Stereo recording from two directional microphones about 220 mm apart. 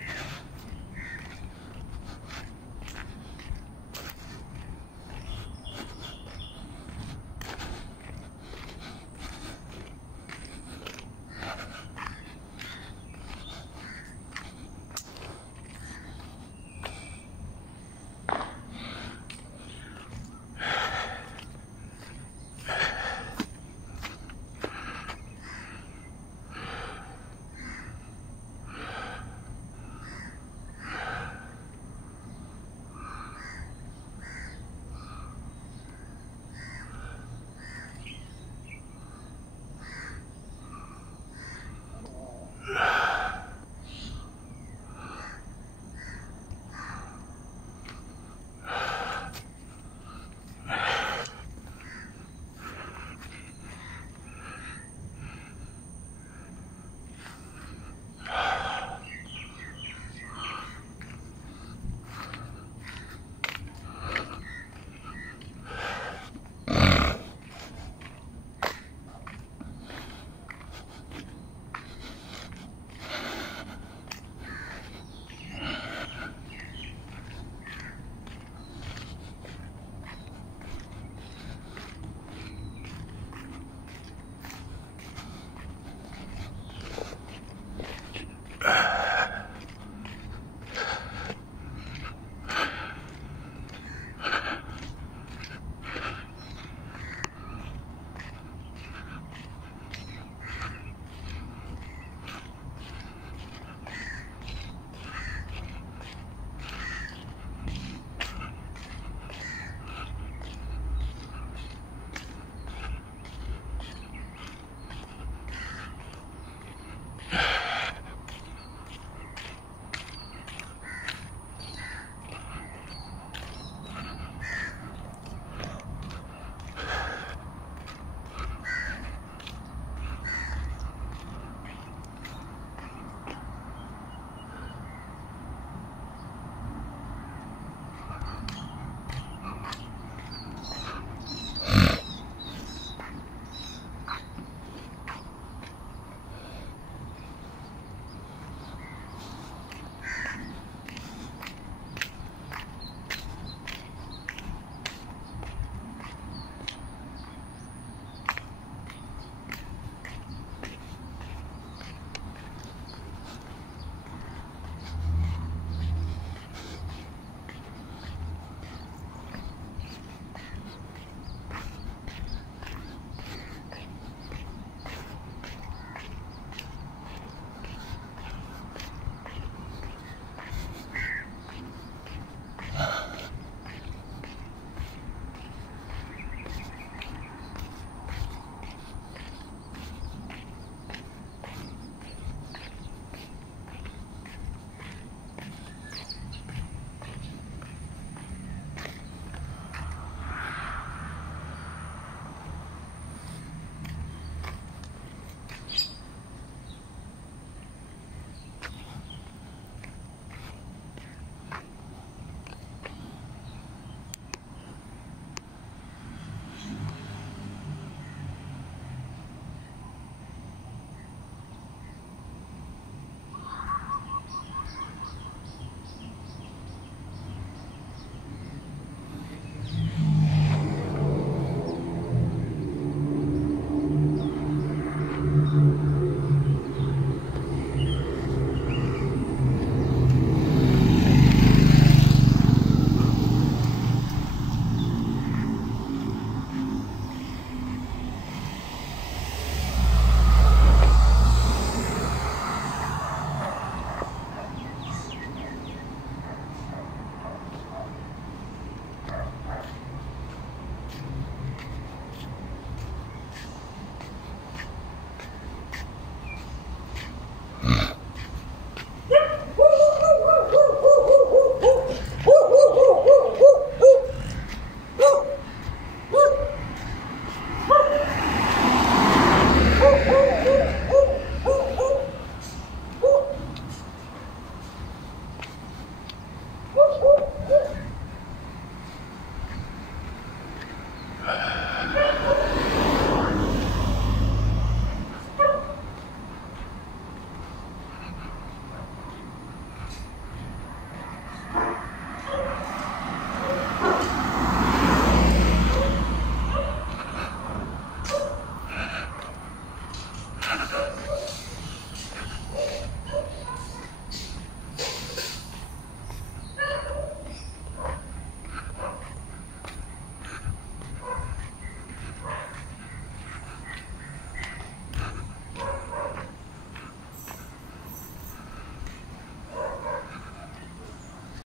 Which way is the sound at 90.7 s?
20° left (ahead or behind).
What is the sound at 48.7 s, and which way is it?
Gasp, 5° left (ahead or behind).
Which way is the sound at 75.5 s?
Centre (ahead or behind).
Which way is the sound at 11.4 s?
5° right (ahead or behind).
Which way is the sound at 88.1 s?
10° right (ahead or behind).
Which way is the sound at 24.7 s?
5° left (ahead or behind).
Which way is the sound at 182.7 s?
20° right (ahead or behind).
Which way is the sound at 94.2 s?
5° left (ahead or behind).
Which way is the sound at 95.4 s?
5° left (ahead or behind).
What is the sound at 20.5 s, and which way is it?
Gasp, 10° left (ahead or behind).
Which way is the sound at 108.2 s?
Centre (ahead or behind).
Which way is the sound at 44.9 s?
Centre (ahead or behind).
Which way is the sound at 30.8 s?
Centre (ahead or behind).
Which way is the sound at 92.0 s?
5° left (ahead or behind).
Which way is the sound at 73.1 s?
5° left (ahead or behind).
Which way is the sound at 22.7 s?
15° left (ahead or behind).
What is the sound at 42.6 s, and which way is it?
Gasp, centre (ahead or behind).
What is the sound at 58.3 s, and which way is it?
Gasp, centre (ahead or behind).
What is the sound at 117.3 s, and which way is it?
Gasp, centre (ahead or behind).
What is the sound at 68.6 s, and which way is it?
Whip, 5° right (ahead or behind).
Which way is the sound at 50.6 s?
5° left (ahead or behind).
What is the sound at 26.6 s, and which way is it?
Gasp, 5° left (ahead or behind).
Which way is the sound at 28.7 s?
Centre (ahead or behind).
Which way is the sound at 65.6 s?
Centre (ahead or behind).